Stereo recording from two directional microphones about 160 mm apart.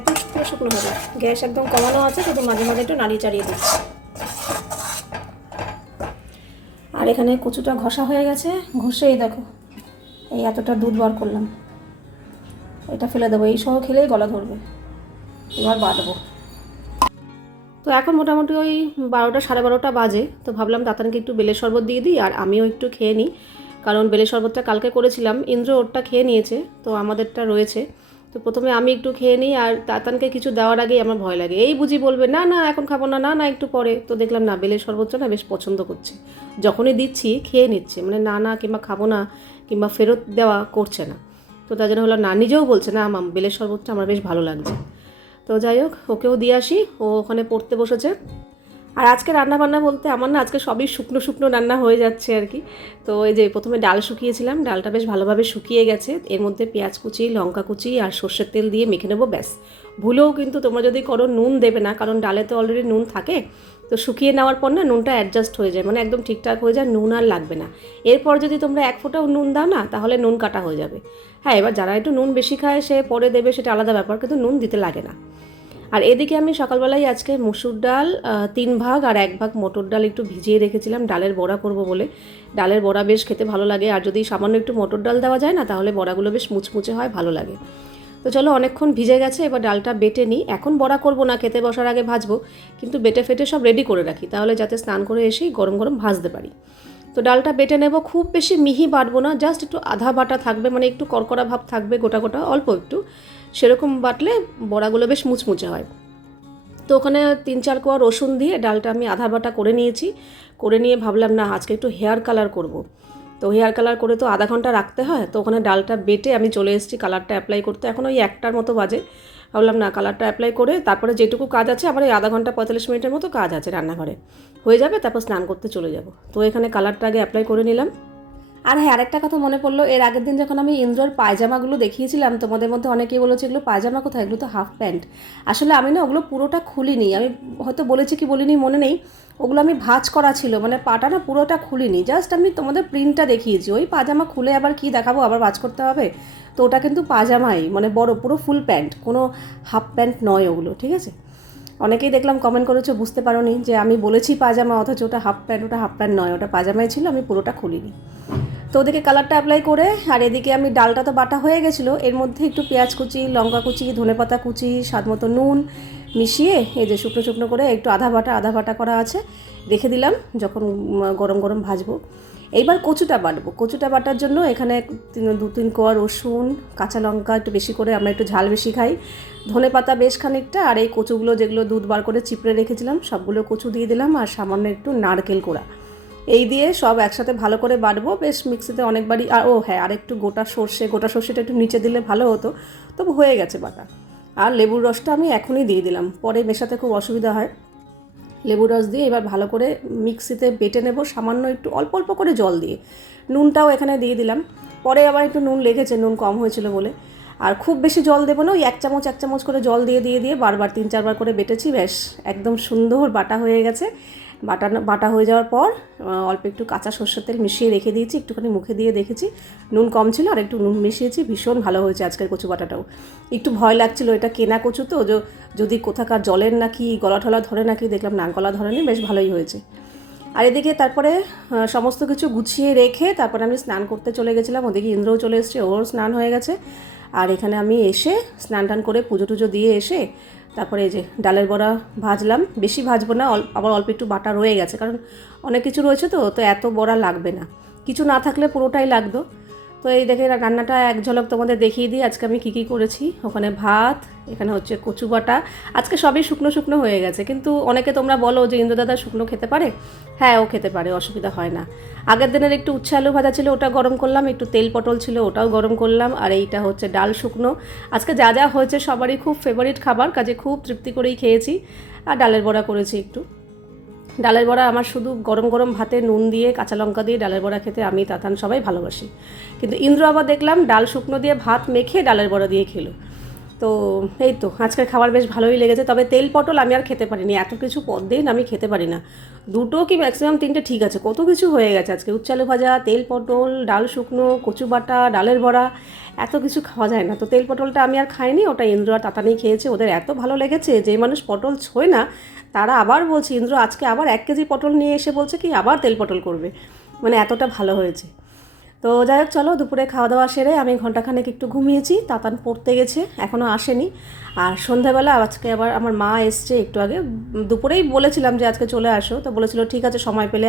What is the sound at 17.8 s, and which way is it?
A woman's voice, 15° right (ahead or behind).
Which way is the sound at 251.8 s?
10° right (ahead or behind).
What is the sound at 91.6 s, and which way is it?
A woman's voice, centre (ahead or behind).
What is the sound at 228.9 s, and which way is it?
A woman's voice, 20° right (ahead or behind).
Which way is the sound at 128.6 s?
30° right (ahead or behind).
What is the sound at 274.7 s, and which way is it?
A woman's voice, 10° right (ahead or behind).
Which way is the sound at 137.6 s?
25° right (ahead or behind).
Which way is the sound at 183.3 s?
15° right (ahead or behind).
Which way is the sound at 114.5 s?
Centre (ahead or behind).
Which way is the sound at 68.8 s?
5° right (ahead or behind).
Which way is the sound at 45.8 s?
10° right (ahead or behind).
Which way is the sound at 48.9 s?
15° right (ahead or behind).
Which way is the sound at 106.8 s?
5° right (ahead or behind).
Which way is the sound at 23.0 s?
15° right (ahead or behind).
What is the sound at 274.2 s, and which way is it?
A woman's voice, 10° right (ahead or behind).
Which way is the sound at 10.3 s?
25° right (ahead or behind).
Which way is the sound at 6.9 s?
35° right (ahead or behind).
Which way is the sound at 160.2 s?
20° right (ahead or behind).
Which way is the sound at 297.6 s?
10° right (ahead or behind).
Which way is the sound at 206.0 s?
20° right (ahead or behind).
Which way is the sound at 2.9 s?
45° right (ahead or behind).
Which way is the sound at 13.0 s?
25° right (ahead or behind).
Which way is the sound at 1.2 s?
55° right (ahead or behind).